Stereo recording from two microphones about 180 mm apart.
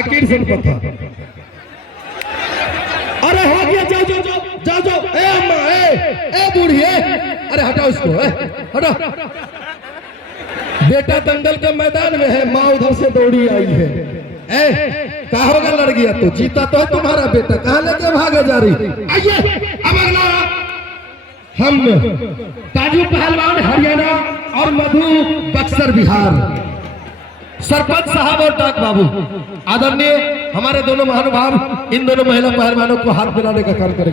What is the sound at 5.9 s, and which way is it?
Speech, 25° left (ahead or behind).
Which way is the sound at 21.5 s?
35° right (ahead or behind).